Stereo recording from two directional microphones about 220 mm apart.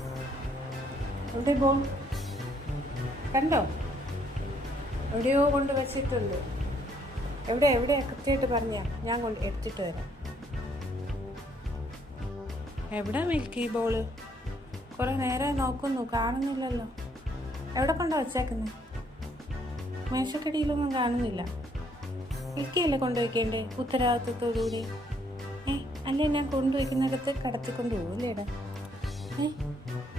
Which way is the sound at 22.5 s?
20° right (ahead or behind).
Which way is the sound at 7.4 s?
15° right (ahead or behind).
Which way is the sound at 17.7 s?
15° right (ahead or behind).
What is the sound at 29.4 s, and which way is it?
A woman's voice, 20° right (ahead or behind).